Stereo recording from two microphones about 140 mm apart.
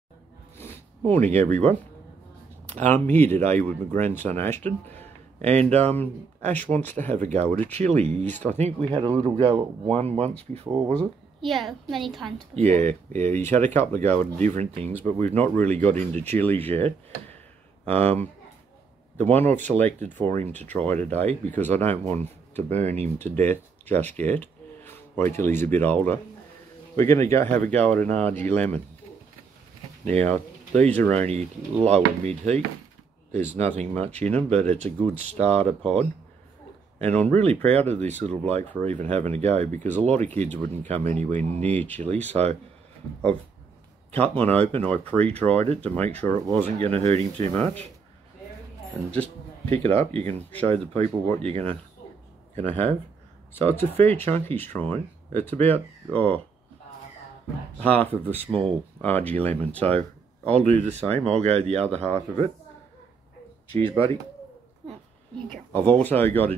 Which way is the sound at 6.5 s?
15° left (ahead or behind).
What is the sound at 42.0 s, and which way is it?
Speech, 50° right (ahead or behind).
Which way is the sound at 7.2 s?
55° right (ahead or behind).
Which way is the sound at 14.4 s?
55° right (ahead or behind).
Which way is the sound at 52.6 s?
15° left (ahead or behind).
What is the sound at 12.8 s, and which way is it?
Speech, 55° right (ahead or behind).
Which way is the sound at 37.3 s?
45° right (ahead or behind).